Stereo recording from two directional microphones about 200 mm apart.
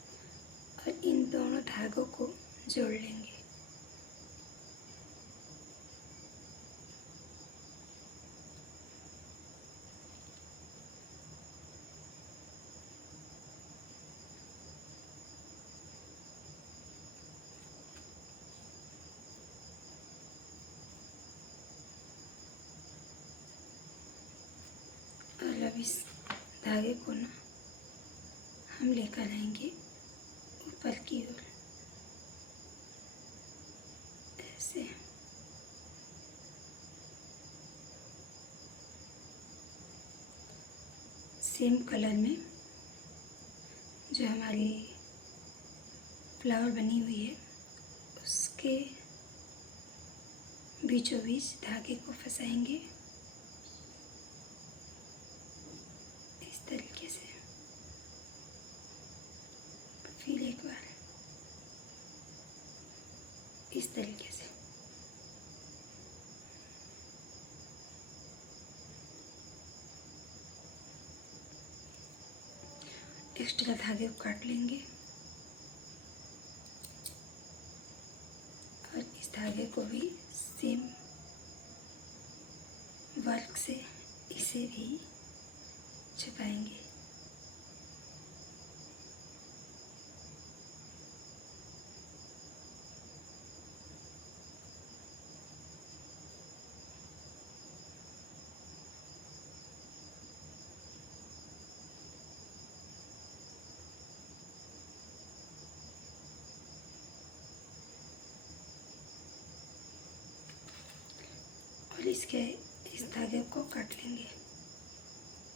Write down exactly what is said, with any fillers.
और इन दोनों धागों को जोड़ लेंगे। और अब इस धागे को ना हम लेकर आएंगे ऊपर की ओर, ऐसे। सेम कलर में जो हमारी फ्लावर बनी हुई है उसके बीचों बीच धागे को फंसाएंगे इस तरीके से। फिर एक बार इस तरीके से। एक्स्ट्रा धागे को काट लेंगे और इस धागे को भी सेम वर्क से इसे भी छुपाएंगे। और इसके इस धागे को काट लेंगे।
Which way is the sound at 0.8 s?
50° left (ahead or behind).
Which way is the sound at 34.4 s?
55° left (ahead or behind).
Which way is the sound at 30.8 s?
55° left (ahead or behind).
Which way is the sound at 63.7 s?
55° left (ahead or behind).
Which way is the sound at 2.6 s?
50° left (ahead or behind).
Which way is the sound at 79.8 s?
55° left (ahead or behind).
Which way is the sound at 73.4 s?
55° left (ahead or behind).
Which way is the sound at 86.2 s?
55° left (ahead or behind).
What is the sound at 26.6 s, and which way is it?
Speech, 55° left (ahead or behind).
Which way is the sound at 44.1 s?
55° left (ahead or behind).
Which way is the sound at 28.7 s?
55° left (ahead or behind).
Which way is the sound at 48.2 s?
55° left (ahead or behind).